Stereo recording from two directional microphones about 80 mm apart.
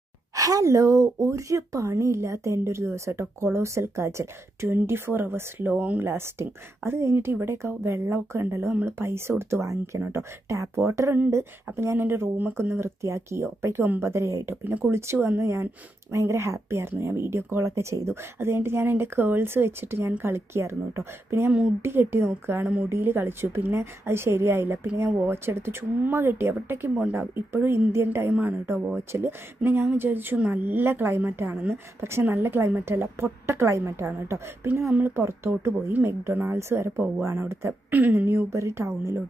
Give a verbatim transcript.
Hello, ഒരു പണിയില്ലാത്ത എൻ്റെ ഒരു ദിവസം കേട്ടോ. Colossal kajal twenty four hours long lasting. അത് കഴിഞ്ഞിട്ട് ഇവിടെയൊക്കെ വെള്ളമൊക്കെ ഉണ്ടല്ലോ, നമ്മൾ പൈസ കൊടുത്ത് വാങ്ങിക്കണം കേട്ടോ. ടാപ്പ് വാട്ടർ ഉണ്ട്. അപ്പോൾ ഞാൻ എൻ്റെ റൂമൊക്കെ ഒന്ന് വൃത്തിയാക്കിയോ. അപ്പോഴേക്കും ഒമ്പതര ആയിട്ടോ. പിന്നെ കുളിച്ച് വന്ന് ഞാൻ ഭയങ്കര ഹാപ്പി ആയിരുന്നു. ഞാൻ വീഡിയോ കോളൊക്കെ ചെയ്തു. അത് കഴിഞ്ഞിട്ട് ഞാൻ എൻ്റെ കേൾസ് വെച്ചിട്ട് ഞാൻ കളിക്കുകയായിരുന്നു കേട്ടോ. പിന്നെ ഞാൻ മുടി കെട്ടി നോക്കുകയാണ്. മുടിയിൽ കളിച്ചു. പിന്നെ അത് ശരിയായില്ല. പിന്നെ ഞാൻ വാച്ച് എടുത്ത് ചുമ്മാ കെട്ടി. എവിടേക്കും പോകണ്ടാവും. ഇപ്പോഴും ഇന്ത്യൻ ടൈമാണ് കേട്ടോ വാച്ചിൽ. പിന്നെ ഞാൻ വിചാരിച്ചു നല്ല ക്ലൈമറ്റാണെന്ന്. പക്ഷെ നല്ല ക്ലൈമറ്റ് അല്ല, പൊട്ട ക്ലൈമറ്റാണ് കേട്ടോ. പിന്നെ നമ്മൾ പുറത്തോട്ട് പോയി മെക്ഡൊണാൾഡ്സ് വരെ പോവുകയാണ്, അവിടുത്തെ ന്യൂബറി ടൗണിലോട്ട്.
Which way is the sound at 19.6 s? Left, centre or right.
Right.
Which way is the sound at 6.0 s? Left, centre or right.
Right.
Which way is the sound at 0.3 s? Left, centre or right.
Right.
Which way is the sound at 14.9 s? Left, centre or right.
Right.